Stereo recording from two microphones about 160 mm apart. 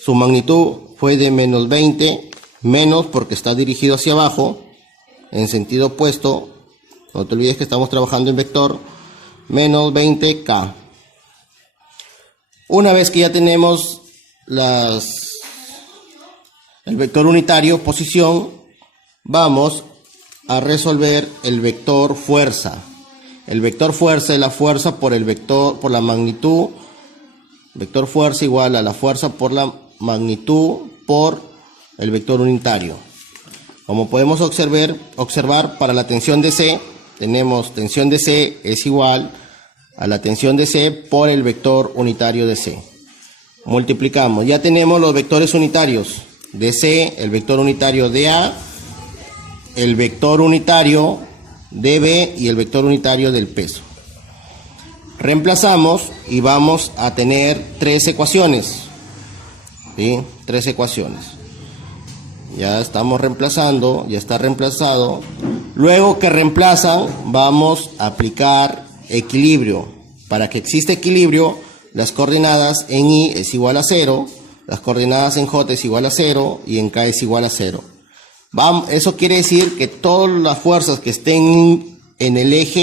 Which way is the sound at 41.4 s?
45° right (ahead or behind).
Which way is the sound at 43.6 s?
40° right (ahead or behind).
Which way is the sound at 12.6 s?
40° right (ahead or behind).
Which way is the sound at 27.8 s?
40° right (ahead or behind).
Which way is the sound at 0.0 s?
35° right (ahead or behind).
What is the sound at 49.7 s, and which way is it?
Speech, 45° right (ahead or behind).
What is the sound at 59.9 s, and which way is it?
Speech, 40° right (ahead or behind).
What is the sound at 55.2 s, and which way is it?
Speech, 45° right (ahead or behind).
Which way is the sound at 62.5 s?
40° right (ahead or behind).